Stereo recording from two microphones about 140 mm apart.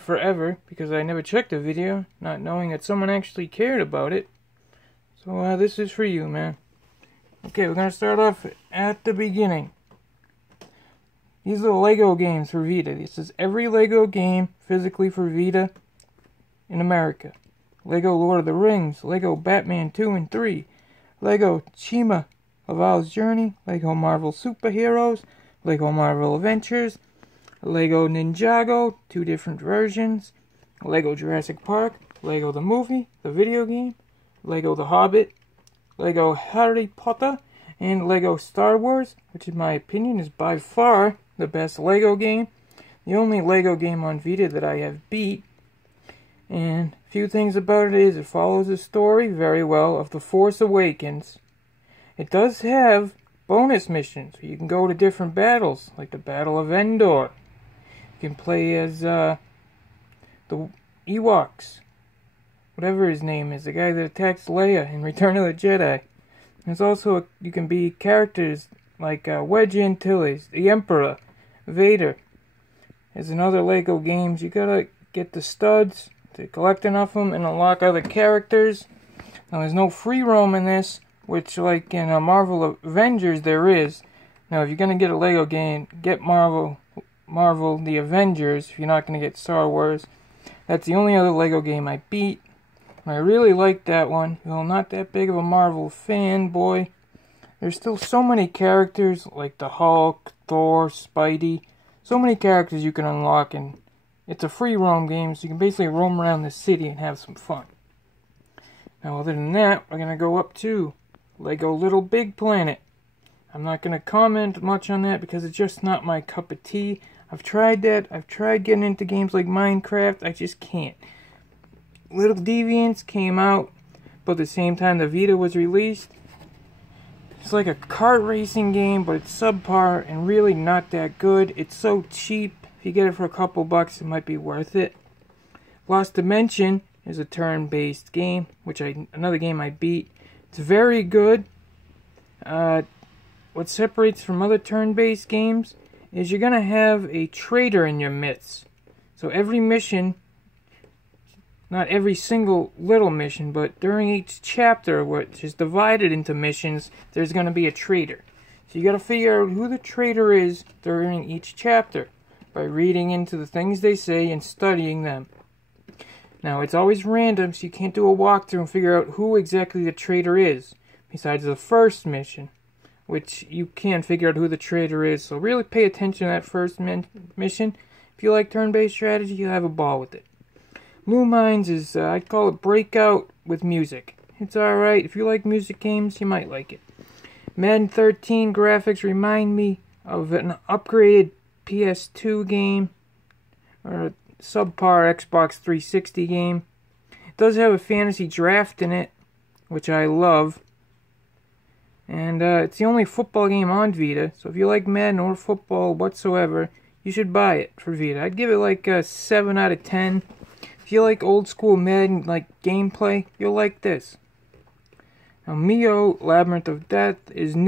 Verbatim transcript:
forever because I never checked the video, not knowing that someone actually cared about it. So uh, this is for you, man. Okay, we're gonna start off at the beginning. These are the Lego games for Vita. This is every Lego game physically for Vita in America. Lego Lord of the Rings, Lego Batman two and three, Lego Chima Laval's Journey, Lego Marvel Superheroes, Lego Marvel Adventures, Lego Ninjago, two different versions, Lego Jurassic Park, Lego the Movie, the video game, Lego The Hobbit, Lego Harry Potter, and Lego Star Wars, which in my opinion is by far the best Lego game. The only Lego game on Vita that I have beat. And a few things about it is it follows the story very well of The Force Awakens. It does have bonus missions. You can go to different battles, like the Battle of Endor. You can play as uh, the Ewoks. Whatever his name is, the guy that attacks Leia in Return of the Jedi. There's also, a, you can be characters like uh, Wedge Antilles, the Emperor, Vader. There's another Lego games. You gotta get the studs to collect enough of them and unlock other characters. Now there's no free roam in this, which like in uh, Marvel Avengers there is. Now if you're gonna get a Lego game, get Marvel, Marvel the Avengers. If you're not gonna get Star Wars, that's the only other Lego game I beat. I really liked that one. Well, not that big of a Marvel fanboy. There's still so many characters like the Hulk, Thor, Spidey. So many characters you can unlock, and it's a free roam game, so you can basically roam around the city and have some fun. Now other than that, we're going to go up to Lego Little Big Planet. I'm not going to comment much on that because it's just not my cup of tea. I've tried that. I've tried getting into games like Minecraft. I just can't. Little Deviants came out, but at the same time the Vita was released. It's like a kart racing game, but it's subpar and really not that good. It's so cheap. If you get it for a couple bucks, it might be worth it. Lost Dimension is a turn-based game, which I another game I beat. It's very good. Uh, what separates from other turn-based games is you're going to have a traitor in your midst. So every mission, not every single little mission, but during each chapter, which is divided into missions, there's going to be a traitor. So you got to figure out who the traitor is during each chapter by reading into the things they say and studying them. Now, it's always random, so you can't do a walkthrough and figure out who exactly the traitor is, besides the first mission, which you can figure out who the traitor is. So really pay attention to that first mission. If you like turn-based strategy, you'll have a ball with it. Blue Mines is, uh, I'd call it Breakout with music. It's alright. If you like music games, you might like it. Madden thirteen graphics remind me of an upgraded P S two game, or a subpar Xbox three sixty game. It does have a fantasy draft in it, which I love. And uh, it's the only football game on Vita, so if you like Madden or football whatsoever, you should buy it for Vita. I'd give it like a seven out of ten. If you like old school Madden like gameplay, you'll like this. Now, Mio Labyrinth of Death is new.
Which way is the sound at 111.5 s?
20° left (ahead or behind).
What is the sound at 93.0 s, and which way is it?
Speech, 30° left (ahead or behind).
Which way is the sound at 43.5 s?
20° left (ahead or behind).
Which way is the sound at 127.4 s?
10° left (ahead or behind).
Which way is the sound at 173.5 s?
15° left (ahead or behind).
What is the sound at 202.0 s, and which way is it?
Speech, 15° left (ahead or behind).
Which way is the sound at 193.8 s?
15° left (ahead or behind).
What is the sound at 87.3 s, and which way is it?
Speech, 35° left (ahead or behind).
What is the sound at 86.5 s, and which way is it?
Speech, 35° left (ahead or behind).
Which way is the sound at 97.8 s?
20° left (ahead or behind).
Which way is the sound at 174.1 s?
15° left (ahead or behind).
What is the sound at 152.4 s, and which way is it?
Speech, 15° left (ahead or behind).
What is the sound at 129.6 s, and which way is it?
Speech, 15° left (ahead or behind).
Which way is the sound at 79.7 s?
30° left (ahead or behind).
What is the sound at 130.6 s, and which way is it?
Speech, 15° left (ahead or behind).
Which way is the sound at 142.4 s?
15° left (ahead or behind).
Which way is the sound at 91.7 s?
40° left (ahead or behind).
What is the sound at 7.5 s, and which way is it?
Speech, 20° left (ahead or behind).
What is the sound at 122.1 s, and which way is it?
Speech, 20° left (ahead or behind).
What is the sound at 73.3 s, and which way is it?
Speech, 25° left (ahead or behind).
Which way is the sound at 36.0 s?
25° left (ahead or behind).